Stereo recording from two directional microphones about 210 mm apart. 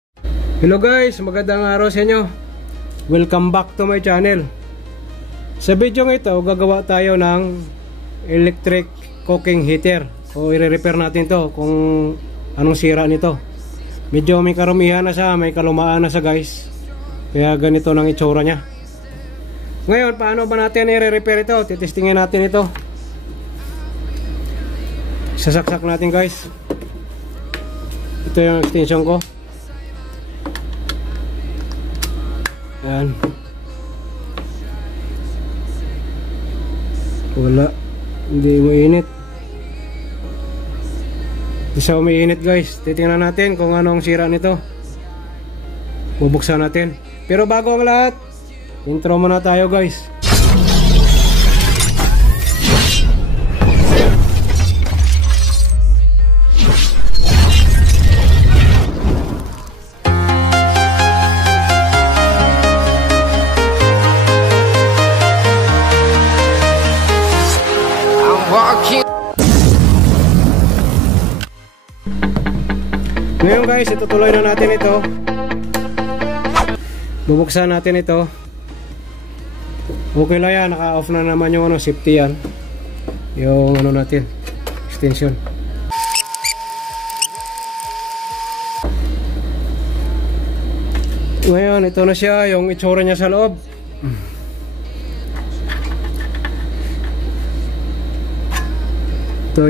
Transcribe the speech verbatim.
Hello guys, magandang araw sa inyo. Welcome back to my channel. Sa video ng ito, gagawa tayo ng electric cooking heater. O i-repair natin to kung anong sira nito. Medyo may karumihan na siya, may kalumaan na siya guys. Kaya ganito nang itsura niya. Ngayon, paano ba natin i-repair ito? Titestingin natin ito. Sasaksak natin guys. Ito yung extension ko. Yan. Wala. Hindi umiinit. Hindi siya umiinit guys. Titingnan natin kung anong sira nito. Bubuksan natin. Pero bago ang lahat, intro muna tayo guys. Ngayon guys, itutuloy na natin ito. Bubuksan natin ito. Okay lang yan, naka-off na naman yung ano, safety yan. Yung ano natin, extension. Ngayon, ito na siya, yung itsura niya sa loob.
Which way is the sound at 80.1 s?
35° left (ahead or behind).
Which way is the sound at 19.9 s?
50° left (ahead or behind).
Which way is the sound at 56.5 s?
Centre (ahead or behind).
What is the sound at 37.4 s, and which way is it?
Speech, 45° left (ahead or behind).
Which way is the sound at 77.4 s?
50° left (ahead or behind).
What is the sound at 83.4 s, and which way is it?
Speech, 40° left (ahead or behind).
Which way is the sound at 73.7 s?
35° left (ahead or behind).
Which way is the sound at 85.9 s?
Centre (ahead or behind).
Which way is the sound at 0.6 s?
55° left (ahead or behind).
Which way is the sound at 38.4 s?
30° left (ahead or behind).